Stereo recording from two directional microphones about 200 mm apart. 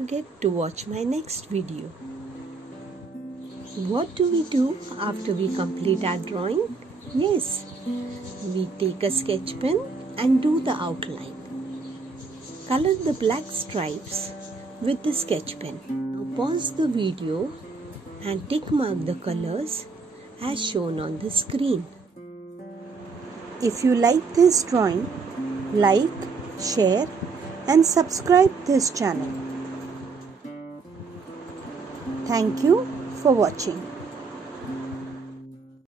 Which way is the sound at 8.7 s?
30° right (ahead or behind).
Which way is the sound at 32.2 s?
15° right (ahead or behind).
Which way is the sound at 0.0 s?
35° right (ahead or behind).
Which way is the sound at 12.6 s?
30° right (ahead or behind).